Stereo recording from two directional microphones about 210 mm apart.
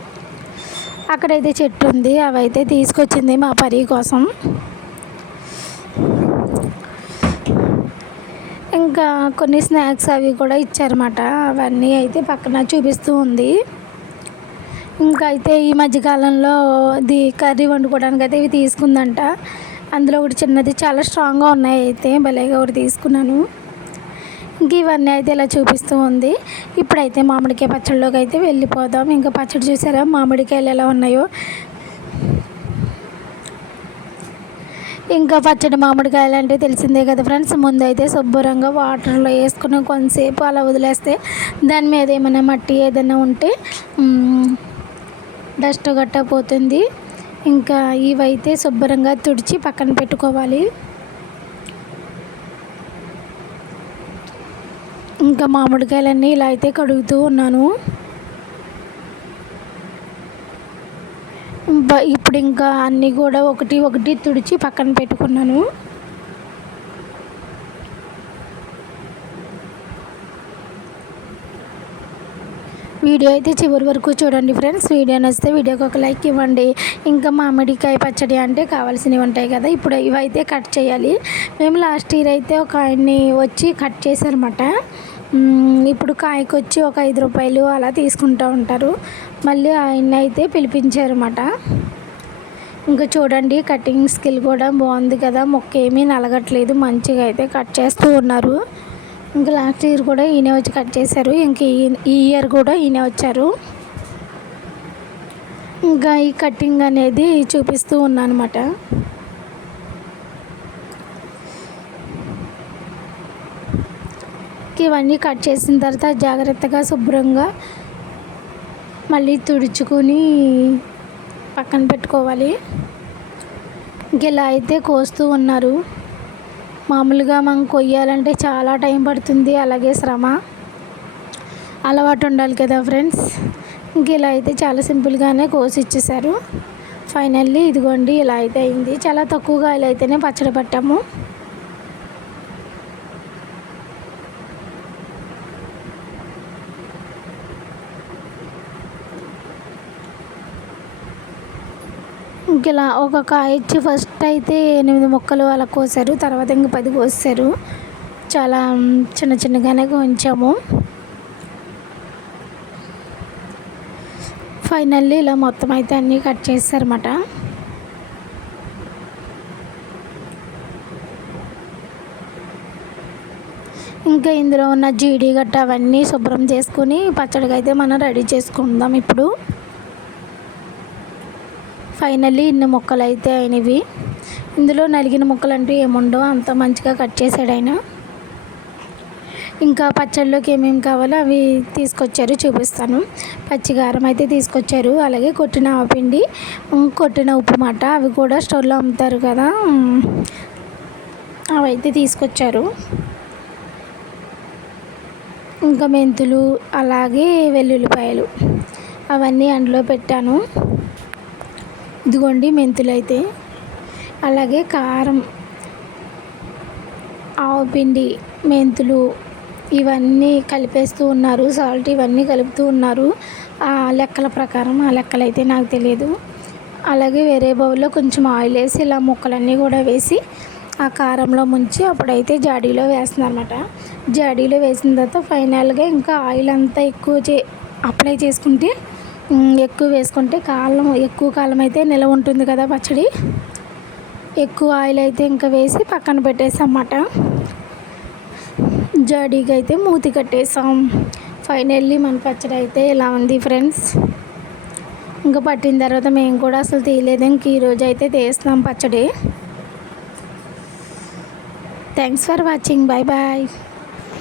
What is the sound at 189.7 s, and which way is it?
A woman's voice, 45° left (ahead or behind).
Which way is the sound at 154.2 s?
50° left (ahead or behind).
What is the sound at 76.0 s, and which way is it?
A woman's voice, 45° left (ahead or behind).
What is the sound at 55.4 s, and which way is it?
A woman's voice, 50° left (ahead or behind).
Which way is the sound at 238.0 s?
45° left (ahead or behind).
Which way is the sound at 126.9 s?
45° left (ahead or behind).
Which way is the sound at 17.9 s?
45° left (ahead or behind).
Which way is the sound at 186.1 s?
45° left (ahead or behind).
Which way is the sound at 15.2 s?
45° left (ahead or behind).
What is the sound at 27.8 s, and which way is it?
A woman's voice, 45° left (ahead or behind).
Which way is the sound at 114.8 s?
40° left (ahead or behind).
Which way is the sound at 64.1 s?
40° left (ahead or behind).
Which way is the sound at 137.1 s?
50° left (ahead or behind).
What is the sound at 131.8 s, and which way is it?
A woman's voice, 45° left (ahead or behind).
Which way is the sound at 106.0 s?
40° left (ahead or behind).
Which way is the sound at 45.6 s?
35° left (ahead or behind).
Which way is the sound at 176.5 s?
45° left (ahead or behind).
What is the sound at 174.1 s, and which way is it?
Speech, 40° left (ahead or behind).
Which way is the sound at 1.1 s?
45° left (ahead or behind).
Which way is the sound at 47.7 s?
45° left (ahead or behind).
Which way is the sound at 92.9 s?
40° left (ahead or behind).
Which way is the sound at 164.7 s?
45° left (ahead or behind).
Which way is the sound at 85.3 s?
30° left (ahead or behind).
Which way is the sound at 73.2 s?
45° left (ahead or behind).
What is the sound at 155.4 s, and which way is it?
Speech, 50° left (ahead or behind).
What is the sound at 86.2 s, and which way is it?
A woman's voice, 45° left (ahead or behind).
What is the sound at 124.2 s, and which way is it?
A woman's voice, 40° left (ahead or behind).